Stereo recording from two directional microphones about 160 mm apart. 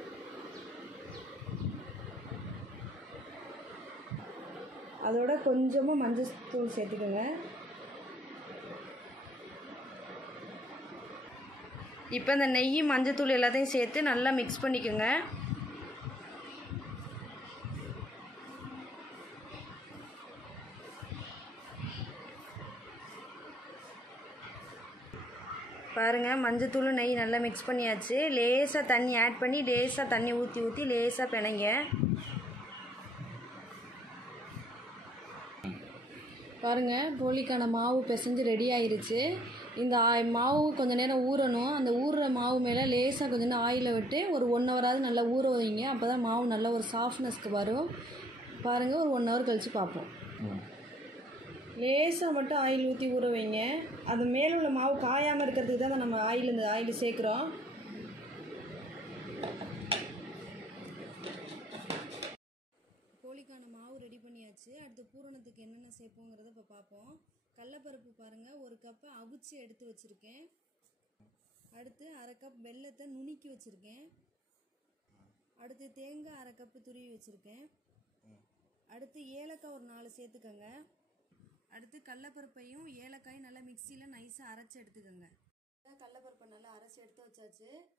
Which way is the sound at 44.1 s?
30° right (ahead or behind).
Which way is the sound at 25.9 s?
10° left (ahead or behind).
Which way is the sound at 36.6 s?
25° right (ahead or behind).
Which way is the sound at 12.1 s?
5° left (ahead or behind).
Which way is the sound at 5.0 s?
60° right (ahead or behind).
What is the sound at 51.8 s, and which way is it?
A woman's voice, 35° right (ahead or behind).